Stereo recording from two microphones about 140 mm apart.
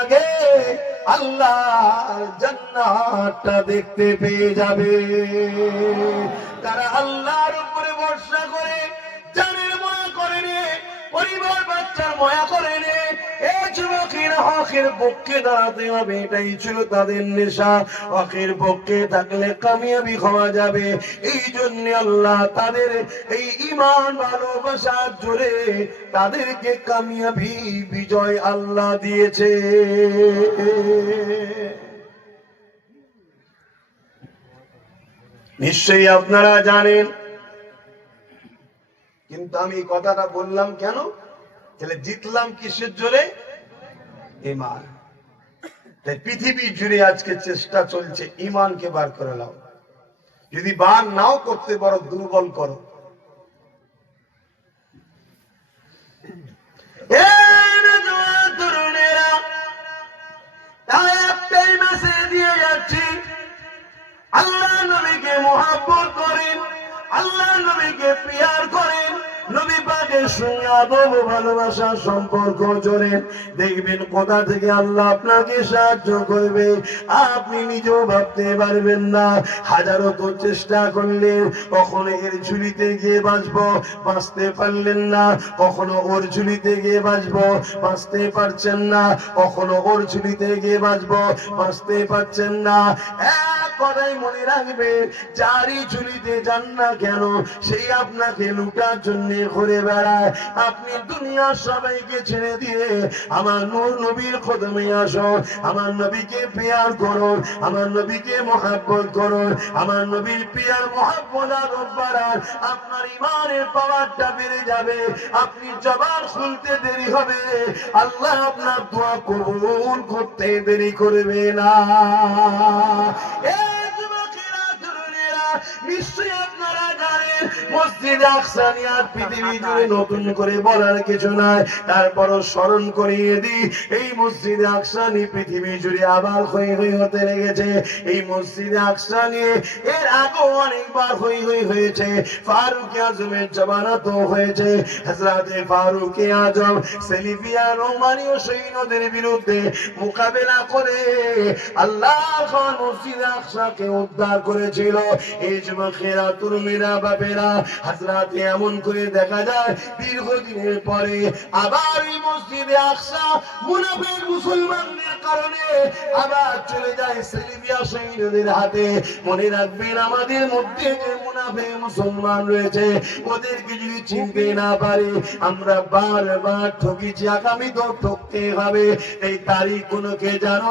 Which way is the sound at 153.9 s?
25° left (ahead or behind).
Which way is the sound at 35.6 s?
20° left (ahead or behind).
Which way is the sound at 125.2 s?
25° left (ahead or behind).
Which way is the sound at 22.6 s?
20° left (ahead or behind).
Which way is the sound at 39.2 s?
20° left (ahead or behind).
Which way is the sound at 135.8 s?
20° left (ahead or behind).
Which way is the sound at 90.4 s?
20° left (ahead or behind).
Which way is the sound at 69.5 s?
20° left (ahead or behind).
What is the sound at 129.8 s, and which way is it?
A man's voice, 20° left (ahead or behind).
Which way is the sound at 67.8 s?
20° left (ahead or behind).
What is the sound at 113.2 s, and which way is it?
A man's voice, 20° left (ahead or behind).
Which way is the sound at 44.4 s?
20° left (ahead or behind).